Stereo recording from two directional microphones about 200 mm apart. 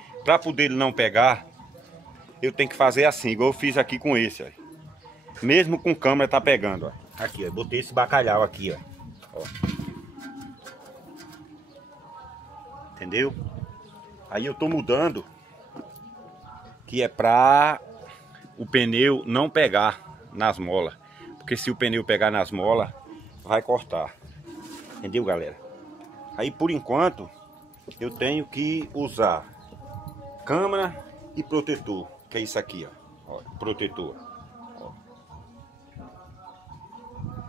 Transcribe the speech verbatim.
Para poder ele não pegar, eu tenho que fazer assim, igual eu fiz aqui com esse, ó. Mesmo com câmera tá pegando, ó. Aqui, ó, botei esse bacalhau aqui, ó. ó. Entendeu? Aí eu tô mudando, que é pra o pneu não pegar nas molas. Porque se o pneu pegar nas molas, vai cortar. Entendeu, galera? Aí por enquanto, eu tenho que usar câmera e protetor, que é isso aqui, ó, ó protetor, ó.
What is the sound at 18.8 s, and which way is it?
A man's voice, 5° left (ahead or behind).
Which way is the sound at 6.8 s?
15° right (ahead or behind).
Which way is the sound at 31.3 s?
20° right (ahead or behind).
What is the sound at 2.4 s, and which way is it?
Speech, centre (ahead or behind).